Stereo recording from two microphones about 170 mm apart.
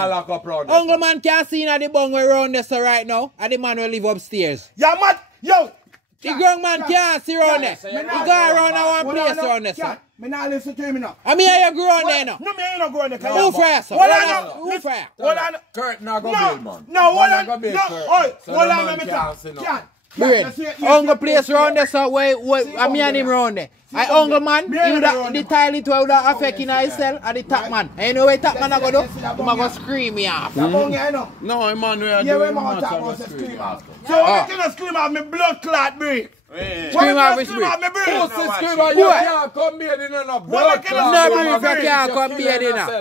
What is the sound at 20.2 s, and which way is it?
Speech, 30° right (ahead or behind).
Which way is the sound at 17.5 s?
15° left (ahead or behind).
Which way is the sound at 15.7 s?
20° left (ahead or behind).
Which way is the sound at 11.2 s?
40° right (ahead or behind).